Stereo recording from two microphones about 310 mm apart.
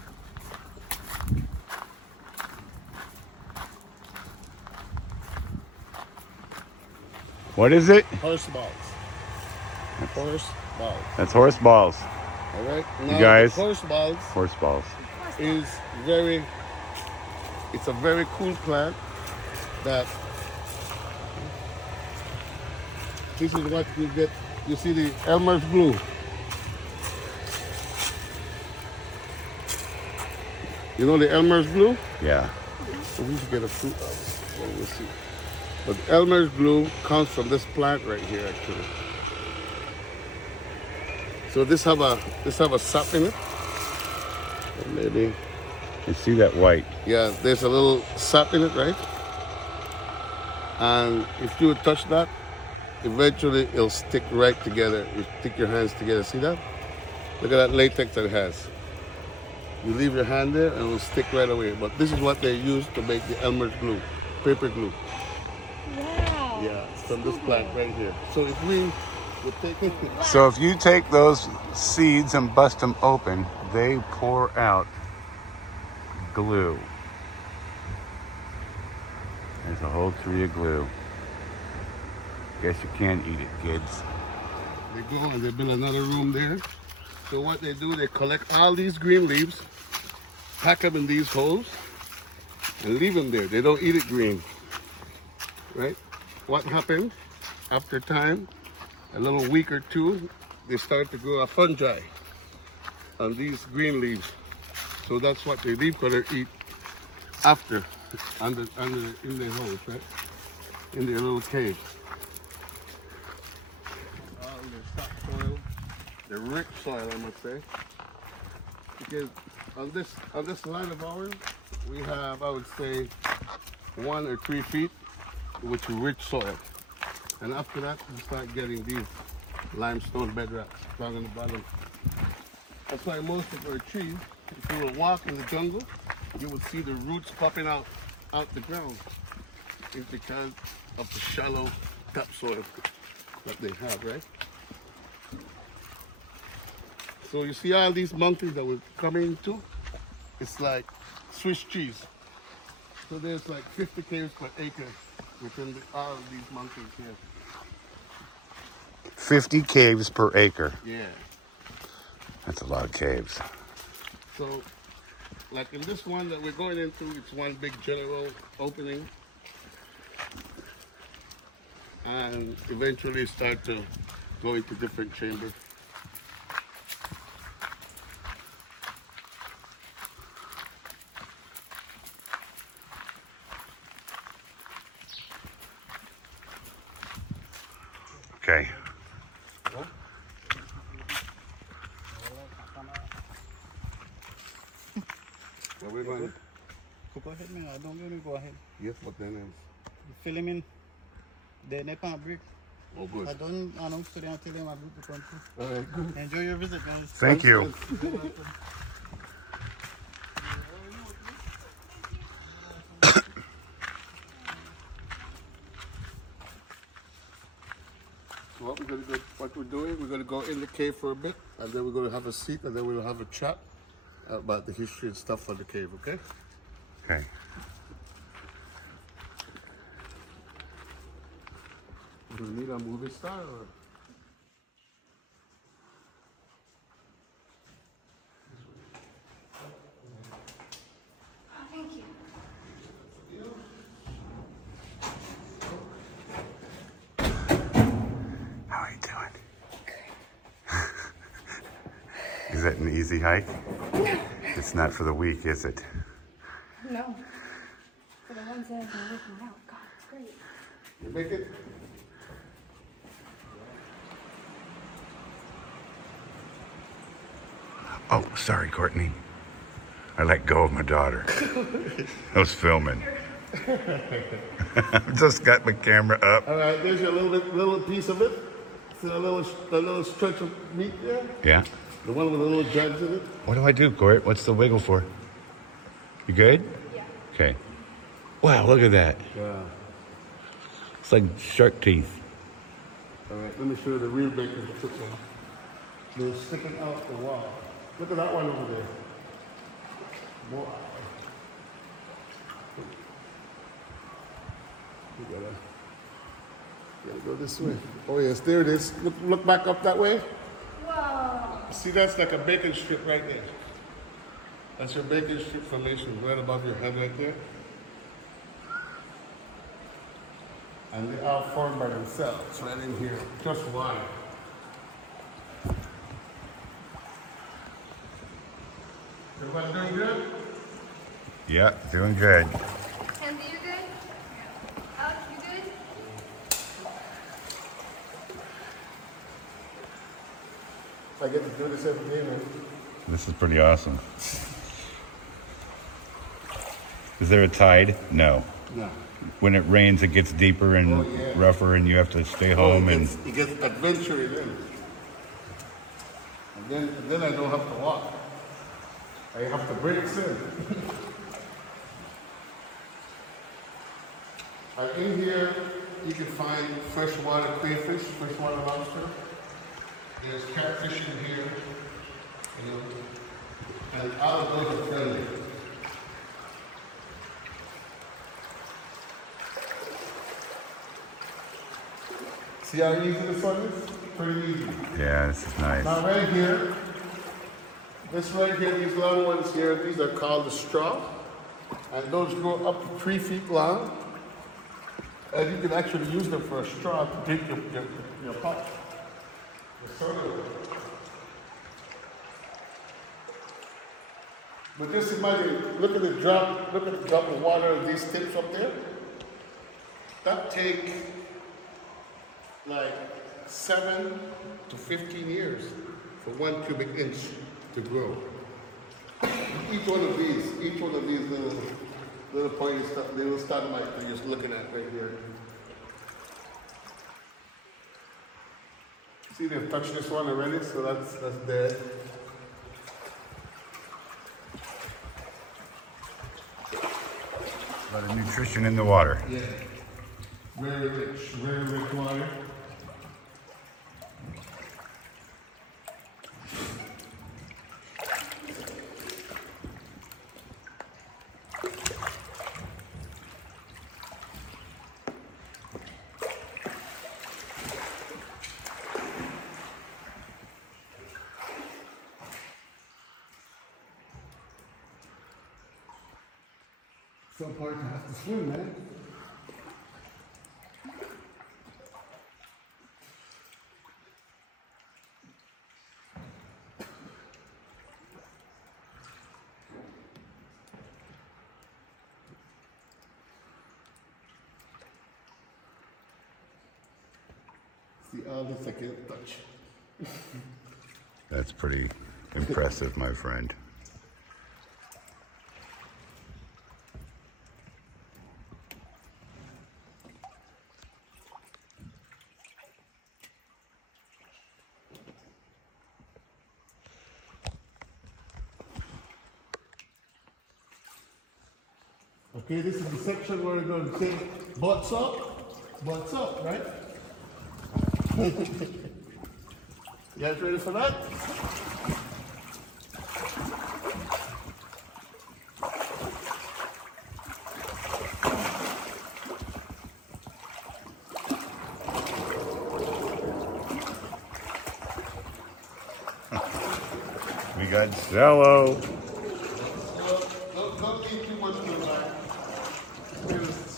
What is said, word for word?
What is it? Horse balls. That's, horse balls. That's horse balls. All right. Now, you guys. Horse balls. Horse balls. Is very. It's a very cool plant. That. This is what you get. You see the Elmer's glue. You know the Elmer's glue? Yeah. So we should get a fruit out of it. Well, we'll see. But Elmer's glue comes from this plant right here, actually. So this have a this have a sap in it. And maybe you see that white. Yeah, there's a little sap in it, right? And if you touch that, eventually it'll stick right together. You stick your hands together. See that? Look at that latex that it has. You leave your hand there and it'll stick right away. But this is what they use to make the Elmer's glue, paper glue. Wow. Yeah, from this plant right here. So if we would take it. So if you take those seeds and bust them open, they pour out glue. There's a whole tree of glue. Guess you can't eat it, kids. They go and they build another room there. So what they do, they collect all these green leaves, pack them in these holes, and leave them there. They don't eat it green, right? What happens after time, a little week or two, they start to grow a fungi on these green leaves. So that's what they leaf cutter eat after, under, under in their holes, right? In their little caves. The rich soil, I must say, because on this on this land of ours, we have, I would say, one or three feet with rich soil, and after that, you start getting these limestone bedrocks down in the bottom. That's why most of our trees, if you will walk in the jungle, you will see the roots popping out out the ground. It's because of the shallow topsoil that they have, right? So you see all these mountains that we're coming to? It's like Swiss cheese. So there's like fifty caves per acre within the, all of these mountains here. fifty caves per acre? Yeah. That's a lot of caves. So, like in this one that we're going into, it's one big general opening. And eventually start to go into different chambers. Okay. Where we going? Go ahead, man. I don't really go ahead. Yes, but then it's... Fill him in. Then they can't break. Oh, good. I don't announce to them until I break the country. All right, good. Enjoy your visit, guys. Thank you. Well, we're gonna go, what we're doing, we're going to go in the cave for a bit, and then we're going to have a seat, and then we'll have a chat about the history and stuff of the cave, okay? Okay. Do we need a movie star, or? Is that an easy hike? No. It's not for the weak, is it? No. For the ones that have been working out. God, it's great. You make it? Oh, sorry, Courtney. I let go of my daughter. I was filming. I've just got my camera up. All right, there's your little bit, little piece of it. See a little, a little stretch of meat there? Yeah. The one with the little jugs in it? What do I do, Court? What's the wiggle for? You good? Yeah. Okay. Wow, look at that. Yeah. It's like shark teeth. All right, let me show you the real big one. They're sticking out the wall. Look at that one over there. Wow. You gotta, you gotta go this way. Oh yes, there it is. Look, look back up that way. Wow. See, that's like a bacon strip right there. That's your bacon strip formation right above your head right there. And they are formed by themselves right in here. Just water. Everybody doing good? Yeah, doing good. Andy, you good? Alex, you good? I get to do this every day, man. This is pretty awesome. Is there a tide? No. No. When it rains, it gets deeper and oh, yeah. rougher, and you have to stay home. Oh, it gets, and it gets adventurous then. And then, then I don't have to walk. I have to break in. And in here, you can find freshwater crayfish, freshwater lobster. There's catfish in here, you know, and out of those are friendly. See how easy this one is? Pretty easy. Yeah, this is nice. Now right here, this right here, these long ones here, these are called the straw. And those grow up to three feet long. And you can actually use them for a straw to drink your, your, your pot. But just imagine, look at the drop, look at the drop of water of these tips up there. That take like seven to fifteen years for one cubic inch to grow. Each one of these, each one of these little little pointy stuff, little stalagmites you're just looking at right here. See, they've touched this one already, so that's that's dead. A lot of nutrition in the water. Yeah, very rich, very rich water. Some parts have to swim, man. See all this I can't touch. That's pretty impressive, my friend. Okay, this is the section where we're going to say, butts up, butts up, right? You guys ready for that? We got Zello.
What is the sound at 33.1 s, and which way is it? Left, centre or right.
Speech, centre.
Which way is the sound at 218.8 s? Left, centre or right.
Centre.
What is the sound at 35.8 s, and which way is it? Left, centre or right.
Speech, centre.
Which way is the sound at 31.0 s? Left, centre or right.
Centre.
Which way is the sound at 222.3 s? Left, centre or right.
Right.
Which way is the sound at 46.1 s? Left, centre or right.
Left.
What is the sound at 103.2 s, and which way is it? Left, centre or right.
Speech, right.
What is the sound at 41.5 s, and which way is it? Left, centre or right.
Speech, centre.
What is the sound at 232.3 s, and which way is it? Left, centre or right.
Speech, centre.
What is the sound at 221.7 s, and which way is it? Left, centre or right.
A man's voice, centre.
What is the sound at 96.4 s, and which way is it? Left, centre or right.
Speech, right.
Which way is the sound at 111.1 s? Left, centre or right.
Centre.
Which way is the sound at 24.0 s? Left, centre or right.
Centre.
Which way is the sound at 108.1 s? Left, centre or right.
Right.